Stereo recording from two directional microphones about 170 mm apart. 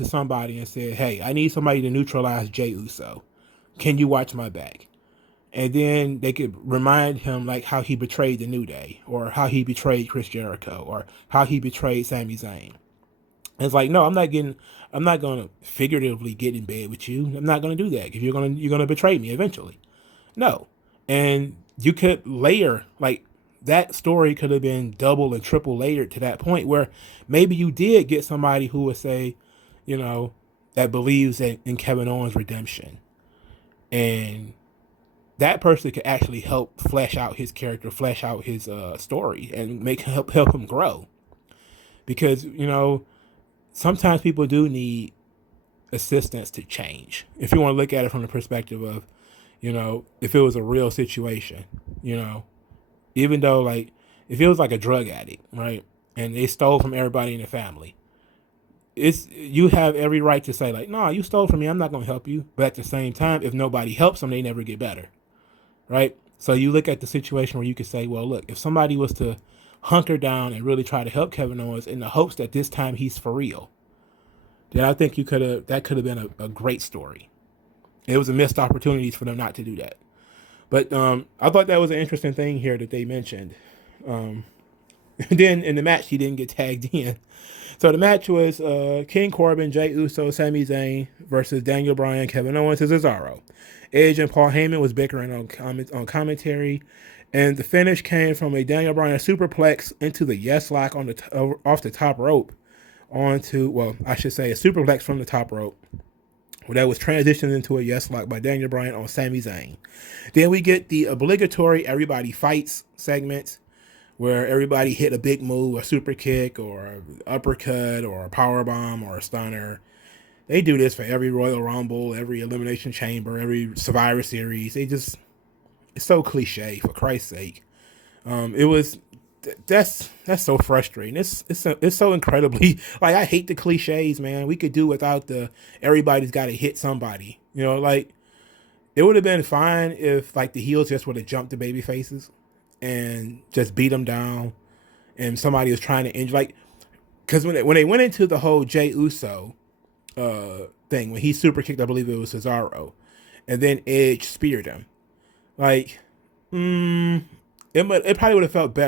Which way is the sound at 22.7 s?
45° right (ahead or behind).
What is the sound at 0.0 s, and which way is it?
Speech, 35° right (ahead or behind).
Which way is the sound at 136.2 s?
55° right (ahead or behind).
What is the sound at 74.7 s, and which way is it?
Speech, 45° right (ahead or behind).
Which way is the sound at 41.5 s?
45° right (ahead or behind).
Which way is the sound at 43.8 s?
45° right (ahead or behind).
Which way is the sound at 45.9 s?
40° right (ahead or behind).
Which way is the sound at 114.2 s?
60° right (ahead or behind).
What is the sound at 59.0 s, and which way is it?
A man's voice, 45° right (ahead or behind).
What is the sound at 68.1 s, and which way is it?
Speech, 40° right (ahead or behind).